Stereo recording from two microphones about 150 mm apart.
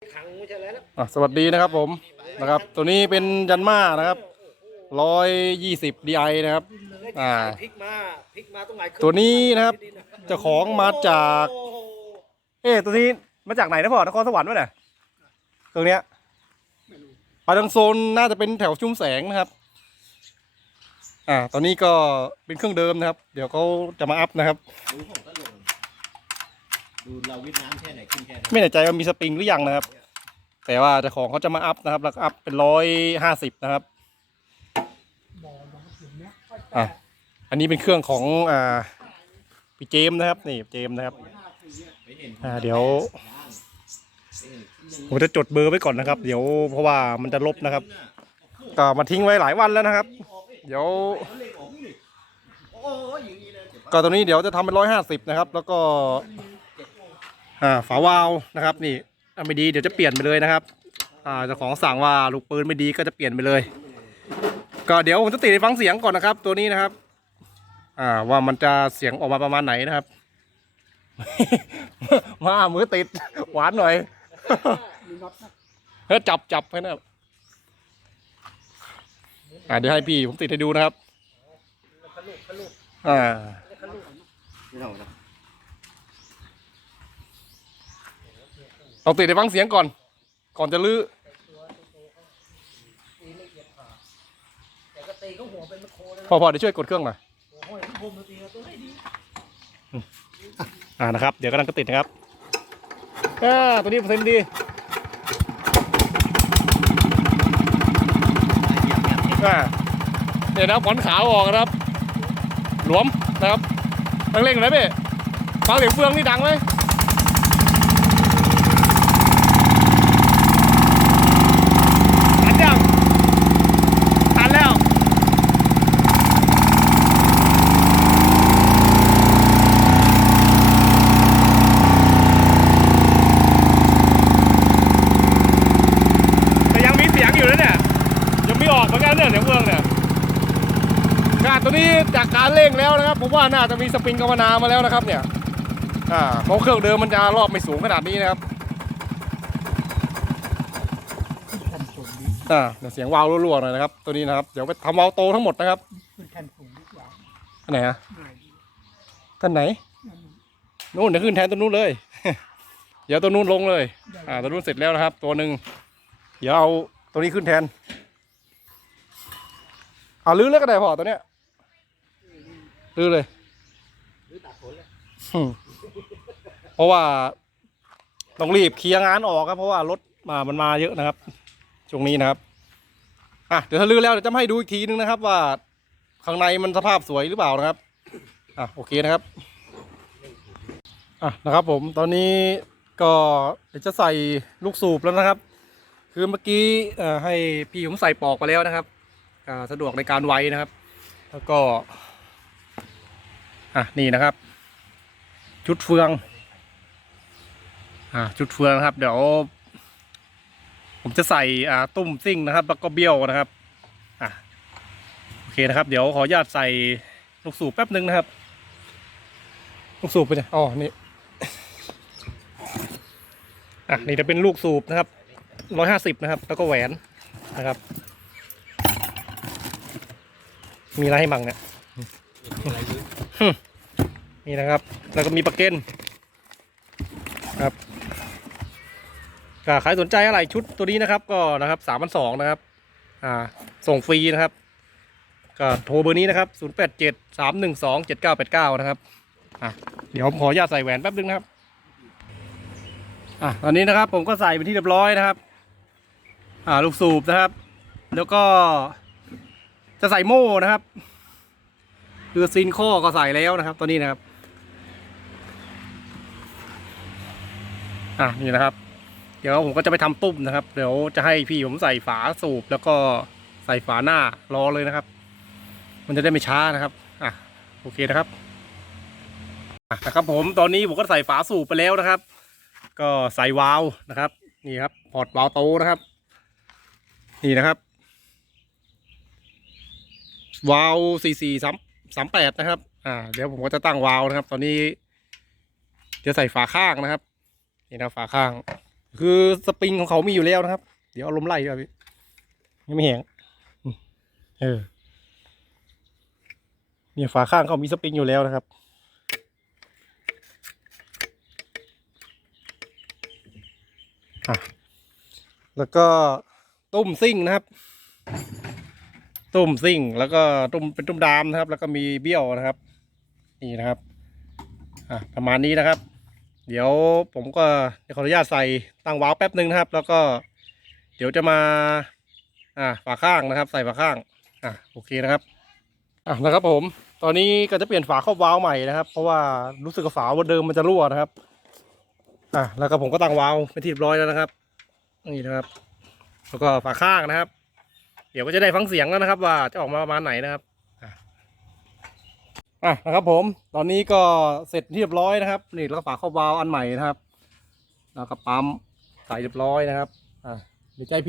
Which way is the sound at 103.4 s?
20° left (ahead or behind).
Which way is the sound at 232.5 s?
30° right (ahead or behind).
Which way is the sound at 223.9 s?
Centre (ahead or behind).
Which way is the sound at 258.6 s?
20° right (ahead or behind).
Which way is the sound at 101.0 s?
5° left (ahead or behind).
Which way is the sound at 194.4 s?
Centre (ahead or behind).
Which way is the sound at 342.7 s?
5° right (ahead or behind).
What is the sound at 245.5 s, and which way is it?
Speech, 5° right (ahead or behind).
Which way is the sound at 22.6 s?
Centre (ahead or behind).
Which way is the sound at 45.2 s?
Centre (ahead or behind).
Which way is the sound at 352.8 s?
15° right (ahead or behind).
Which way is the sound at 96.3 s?
5° right (ahead or behind).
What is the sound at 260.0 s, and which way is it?
Speech, 25° right (ahead or behind).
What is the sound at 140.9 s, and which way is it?
Vehicle, 15° right (ahead or behind).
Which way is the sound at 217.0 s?
Centre (ahead or behind).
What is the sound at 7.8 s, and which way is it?
Speech, 65° right (ahead or behind).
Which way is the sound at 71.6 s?
15° left (ahead or behind).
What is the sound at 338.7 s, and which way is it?
Speech, 5° right (ahead or behind).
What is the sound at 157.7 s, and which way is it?
Speech, 10° left (ahead or behind).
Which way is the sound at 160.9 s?
Centre (ahead or behind).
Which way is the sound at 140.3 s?
30° right (ahead or behind).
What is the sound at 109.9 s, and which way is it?
Vehicle, 30° right (ahead or behind).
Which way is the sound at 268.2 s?
5° right (ahead or behind).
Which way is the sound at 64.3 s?
40° left (ahead or behind).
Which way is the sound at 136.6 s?
10° right (ahead or behind).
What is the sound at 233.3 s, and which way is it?
Speech, 15° right (ahead or behind).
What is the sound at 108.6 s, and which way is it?
Vehicle, 30° right (ahead or behind).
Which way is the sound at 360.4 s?
30° right (ahead or behind).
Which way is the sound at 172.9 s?
Centre (ahead or behind).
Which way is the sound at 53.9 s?
5° right (ahead or behind).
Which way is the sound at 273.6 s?
10° left (ahead or behind).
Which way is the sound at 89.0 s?
5° right (ahead or behind).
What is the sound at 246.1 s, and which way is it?
Speech, 20° right (ahead or behind).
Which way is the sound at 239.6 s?
20° right (ahead or behind).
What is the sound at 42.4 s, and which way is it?
Speech, 5° left (ahead or behind).